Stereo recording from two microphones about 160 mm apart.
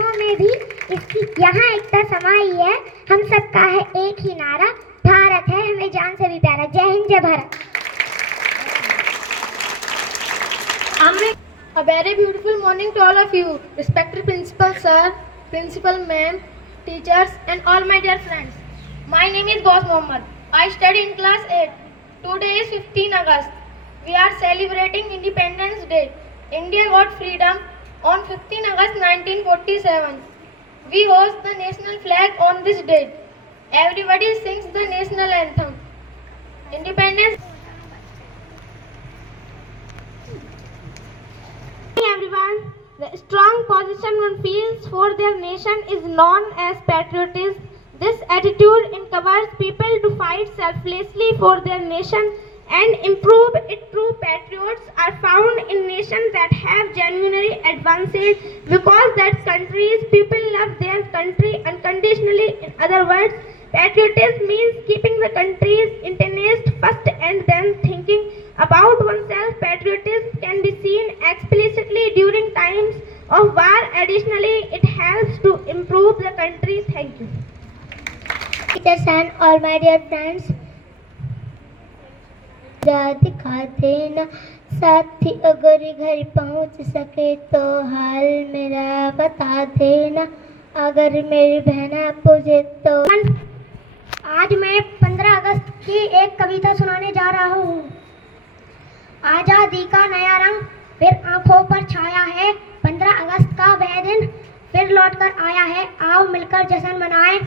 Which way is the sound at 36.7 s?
50° right (ahead or behind).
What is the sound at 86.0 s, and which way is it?
Female singing, 50° right (ahead or behind).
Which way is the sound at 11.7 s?
50° right (ahead or behind).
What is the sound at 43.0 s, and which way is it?
A woman's voice, 35° right (ahead or behind).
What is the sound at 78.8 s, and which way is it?
Child singing, 50° right (ahead or behind).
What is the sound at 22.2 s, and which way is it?
A woman's voice, 55° right (ahead or behind).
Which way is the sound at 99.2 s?
60° right (ahead or behind).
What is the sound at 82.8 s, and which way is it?
Child singing, 45° right (ahead or behind).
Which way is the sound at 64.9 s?
45° right (ahead or behind).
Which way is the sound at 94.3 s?
50° right (ahead or behind).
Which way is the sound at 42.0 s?
30° right (ahead or behind).